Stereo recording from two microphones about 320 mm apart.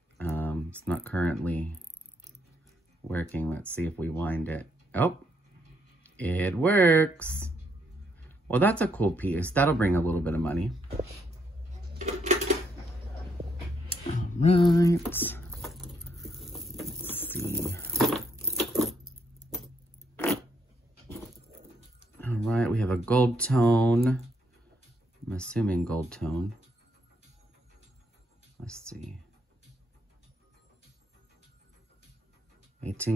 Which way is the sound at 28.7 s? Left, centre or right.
Centre.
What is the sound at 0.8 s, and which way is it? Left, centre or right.
Speech, centre.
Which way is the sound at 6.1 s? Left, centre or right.
Centre.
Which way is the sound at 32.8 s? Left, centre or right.
Centre.